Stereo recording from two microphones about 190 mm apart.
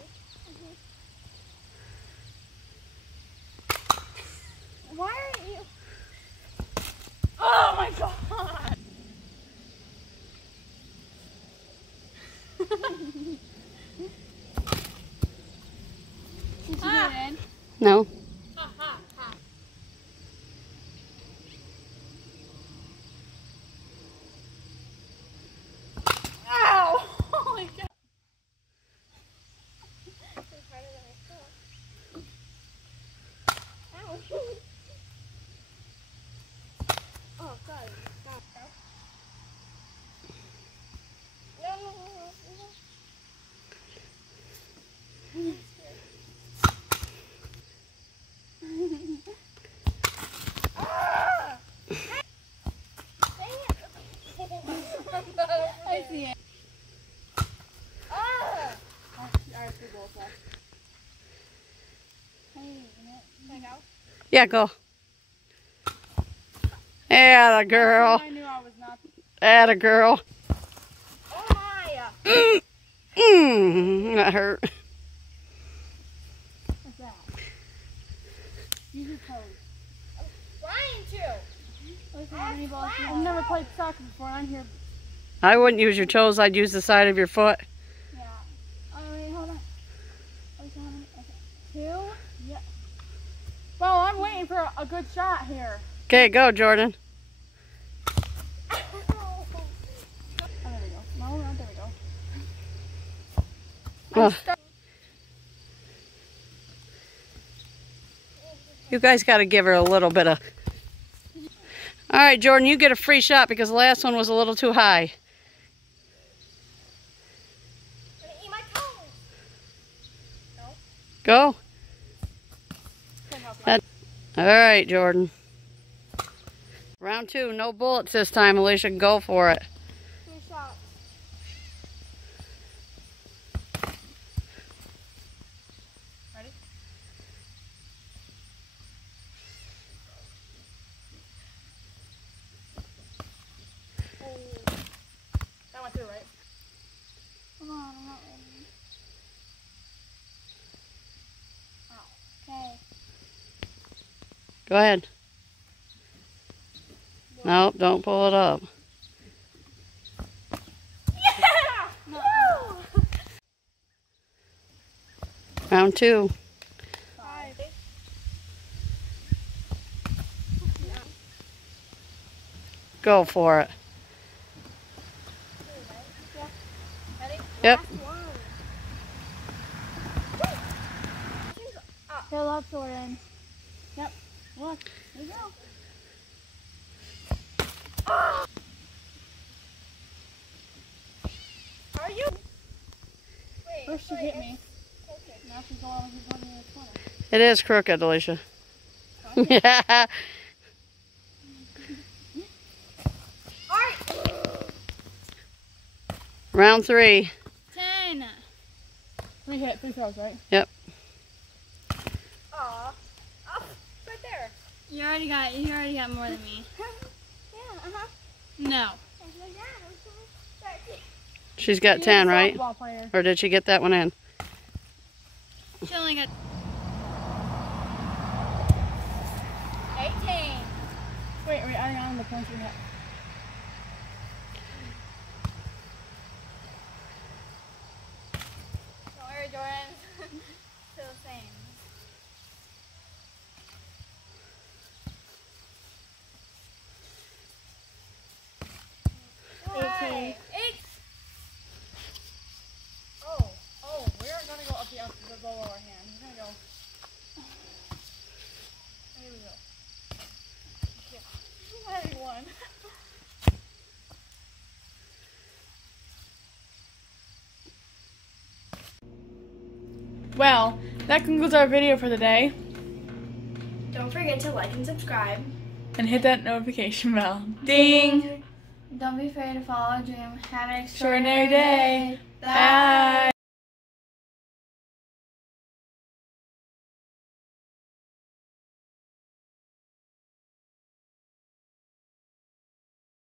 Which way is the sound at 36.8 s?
10° right (ahead or behind).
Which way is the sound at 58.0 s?
5° right (ahead or behind).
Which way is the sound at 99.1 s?
15° left (ahead or behind).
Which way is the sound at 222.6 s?
15° left (ahead or behind).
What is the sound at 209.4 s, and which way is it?
Speech, 25° left (ahead or behind).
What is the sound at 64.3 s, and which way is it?
Speech, 5° right (ahead or behind).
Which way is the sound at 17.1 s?
Centre (ahead or behind).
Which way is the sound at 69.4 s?
5° right (ahead or behind).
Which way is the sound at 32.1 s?
10° right (ahead or behind).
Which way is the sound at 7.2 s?
10° right (ahead or behind).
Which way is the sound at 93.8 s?
10° left (ahead or behind).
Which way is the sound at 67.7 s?
5° right (ahead or behind).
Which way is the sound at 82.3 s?
10° right (ahead or behind).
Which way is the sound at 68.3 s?
5° left (ahead or behind).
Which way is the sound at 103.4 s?
10° right (ahead or behind).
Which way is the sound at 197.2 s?
10° right (ahead or behind).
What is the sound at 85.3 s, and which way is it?
Speech, 5° right (ahead or behind).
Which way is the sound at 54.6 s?
15° right (ahead or behind).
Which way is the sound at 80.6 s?
15° right (ahead or behind).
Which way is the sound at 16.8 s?
20° left (ahead or behind).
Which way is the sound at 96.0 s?
5° right (ahead or behind).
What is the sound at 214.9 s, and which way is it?
Speech, 30° right (ahead or behind).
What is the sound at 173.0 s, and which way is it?
Speech, 5° right (ahead or behind).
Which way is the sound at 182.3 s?
15° left (ahead or behind).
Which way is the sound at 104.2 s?
5° right (ahead or behind).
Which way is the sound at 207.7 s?
30° right (ahead or behind).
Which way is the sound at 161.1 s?
10° right (ahead or behind).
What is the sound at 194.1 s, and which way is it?
Speech, 10° right (ahead or behind).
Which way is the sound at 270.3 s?
Centre (ahead or behind).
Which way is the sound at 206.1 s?
5° right (ahead or behind).